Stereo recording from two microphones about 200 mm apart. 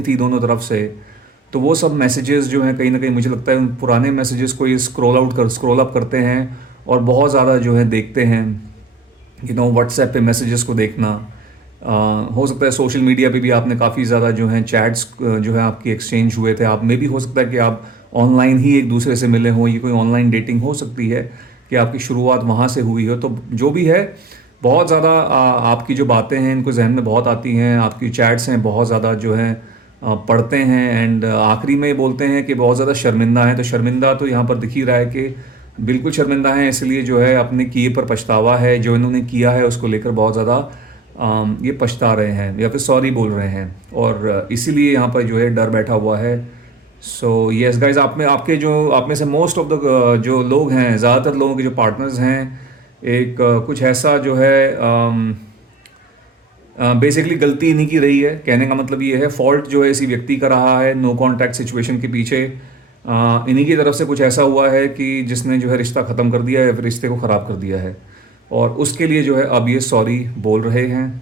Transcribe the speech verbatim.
थी दोनों तरफ से, तो वो सब मैसेजेस जो हैं कहीं ना कहीं मुझे लगता है उन पुराने मैसेजेस को ये स्क्रॉल आउट कर स्क्रॉल अप करते हैं और बहुत ज़्यादा जो है देखते हैं, यू नो व्हाट्सएप पे मैसेजेस को देखना। आ, हो सकता है सोशल मीडिया पे भी आपने काफ़ी ज़्यादा जो है चैट्स जो है आपकी एक्सचेंज हुए थे, आप में भी हो सकता है कि आप ऑनलाइन ही एक दूसरे से मिले हों, ये कोई ऑनलाइन डेटिंग हो सकती है कि आपकी शुरुआत वहाँ से हुई हो। तो जो भी है बहुत ज़्यादा आपकी जो बातें हैं इनको जहन में बहुत आती हैं, आपकी चैट्स हैं बहुत ज़्यादा जो है पढ़ते हैं एंड आखिरी में बोलते हैं कि बहुत ज़्यादा शर्मिंदा हैं। तो शर्मिंदा तो यहाँ पर दिख ही रहा है कि बिल्कुल शर्मिंदा हैं, इसलिए जो है अपने किए पर पछतावा है, जो इन्होंने किया है उसको लेकर बहुत ज़्यादा ये पछता रहे हैं या फिर सॉरी बोल रहे हैं और इसीलिए यहाँ पर जो है डर बैठा हुआ है। सो यस गाइज, आप में आपके जो आप में से मोस्ट ऑफ द जो लोग हैं, ज़्यादातर लोगों के जो पार्टनर्स हैं, एक कुछ ऐसा जो है बेसिकली uh, गलती इन्हीं की रही है। कहने का मतलब ये है फॉल्ट जो है इसी व्यक्ति का रहा है नो कॉन्टैक्ट सिचुएशन के पीछे। uh, इन्हीं की तरफ से कुछ ऐसा हुआ है कि जिसने जो है रिश्ता ख़त्म कर दिया है या फिर रिश्ते को ख़राब कर दिया है और उसके लिए जो है अब ये सॉरी बोल रहे हैं।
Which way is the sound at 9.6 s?
45° right (ahead or behind).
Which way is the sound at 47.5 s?
45° right (ahead or behind).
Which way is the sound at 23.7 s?
45° right (ahead or behind).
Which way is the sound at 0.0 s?
45° right (ahead or behind).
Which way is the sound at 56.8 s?
45° right (ahead or behind).